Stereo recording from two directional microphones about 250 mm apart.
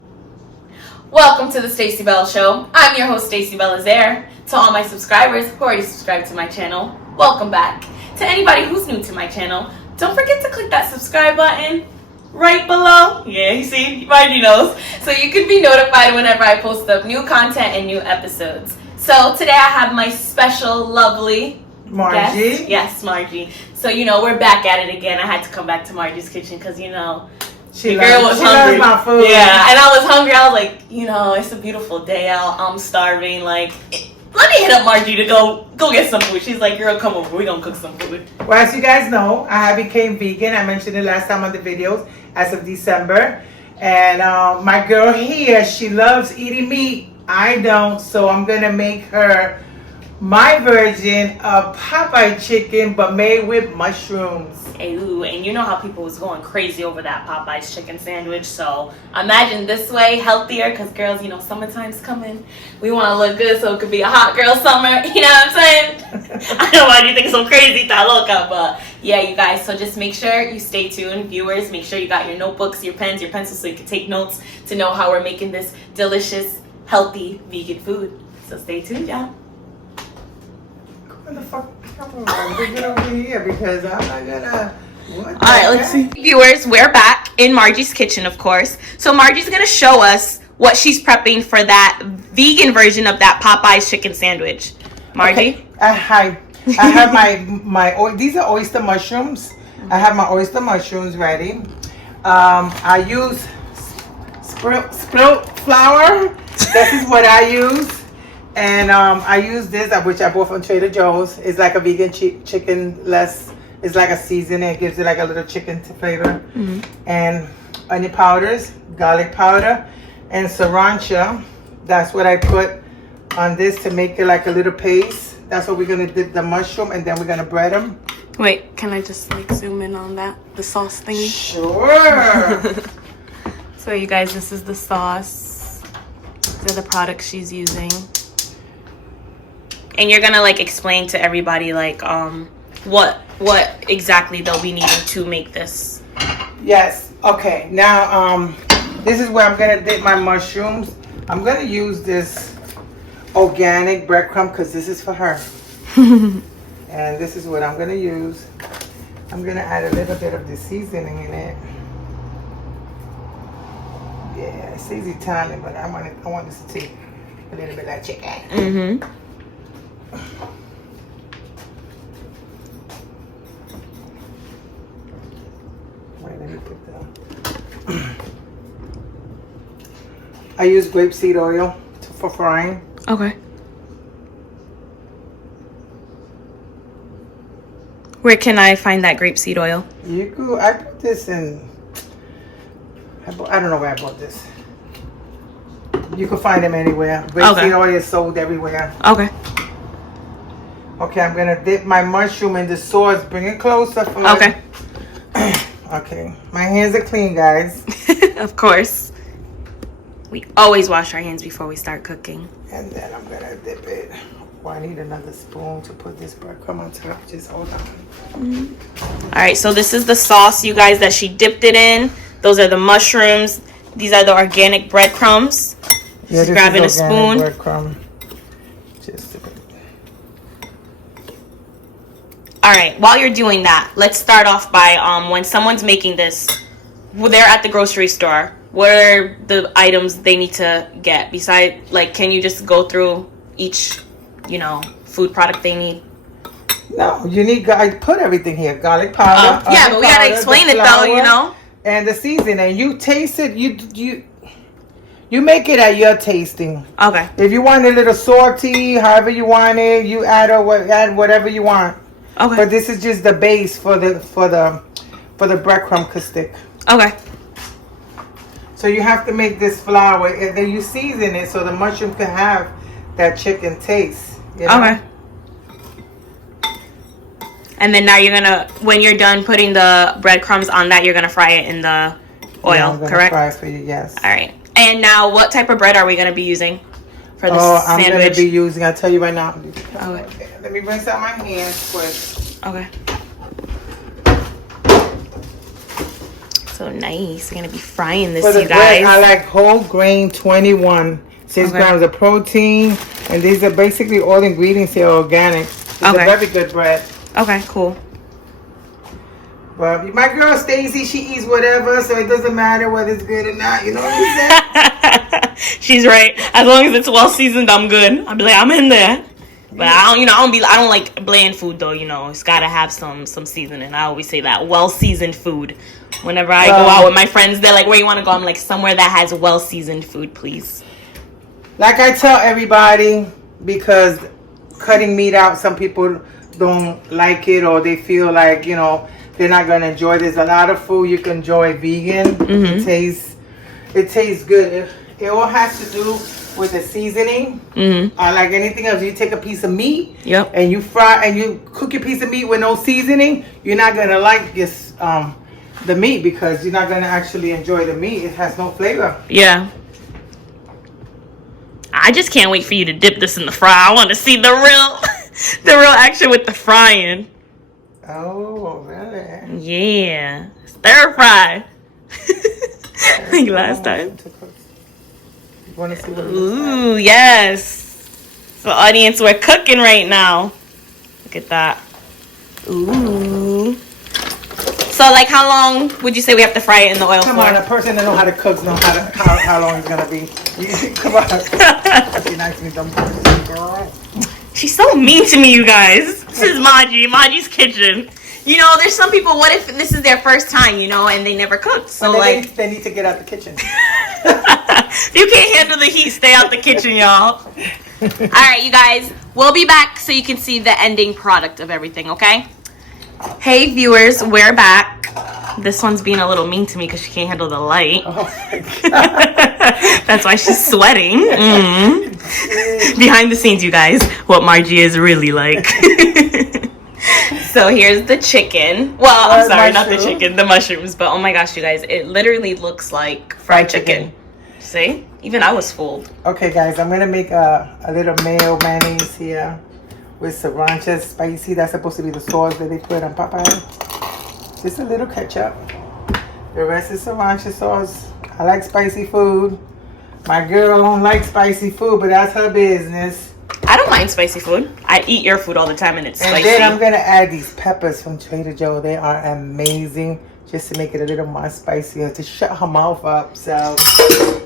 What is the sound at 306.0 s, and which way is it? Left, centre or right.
Speech, centre.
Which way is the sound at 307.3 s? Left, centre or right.
Centre.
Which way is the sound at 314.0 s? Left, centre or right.
Centre.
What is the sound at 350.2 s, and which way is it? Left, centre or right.
Speech, centre.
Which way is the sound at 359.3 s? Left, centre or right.
Centre.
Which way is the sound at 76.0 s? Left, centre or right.
Centre.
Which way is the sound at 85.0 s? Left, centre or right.
Centre.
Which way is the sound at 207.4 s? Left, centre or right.
Centre.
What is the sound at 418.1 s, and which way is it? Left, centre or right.
Speech, centre.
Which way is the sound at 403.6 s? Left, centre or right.
Centre.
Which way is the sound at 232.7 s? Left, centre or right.
Centre.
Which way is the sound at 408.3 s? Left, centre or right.
Centre.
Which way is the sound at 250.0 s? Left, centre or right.
Centre.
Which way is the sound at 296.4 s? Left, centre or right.
Centre.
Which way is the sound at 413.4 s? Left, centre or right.
Centre.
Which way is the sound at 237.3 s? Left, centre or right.
Centre.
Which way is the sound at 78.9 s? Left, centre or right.
Centre.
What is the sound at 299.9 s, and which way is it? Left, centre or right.
Speech, left.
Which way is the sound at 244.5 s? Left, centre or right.
Centre.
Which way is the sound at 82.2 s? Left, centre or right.
Centre.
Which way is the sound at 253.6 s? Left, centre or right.
Left.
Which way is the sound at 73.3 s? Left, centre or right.
Centre.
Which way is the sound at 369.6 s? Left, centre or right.
Centre.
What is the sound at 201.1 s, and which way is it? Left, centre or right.
Speech, centre.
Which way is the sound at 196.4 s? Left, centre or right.
Centre.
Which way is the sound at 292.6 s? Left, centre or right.
Centre.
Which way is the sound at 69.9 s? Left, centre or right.
Centre.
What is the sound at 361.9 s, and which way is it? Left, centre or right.
A woman's voice, centre.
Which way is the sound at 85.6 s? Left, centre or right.
Centre.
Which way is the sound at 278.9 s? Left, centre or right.
Centre.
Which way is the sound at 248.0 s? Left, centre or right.
Centre.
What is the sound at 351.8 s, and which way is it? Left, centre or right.
A woman's voice, centre.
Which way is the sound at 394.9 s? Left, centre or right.
Centre.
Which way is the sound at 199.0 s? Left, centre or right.
Centre.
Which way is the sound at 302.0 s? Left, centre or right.
Left.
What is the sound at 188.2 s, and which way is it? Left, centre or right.
Speech, centre.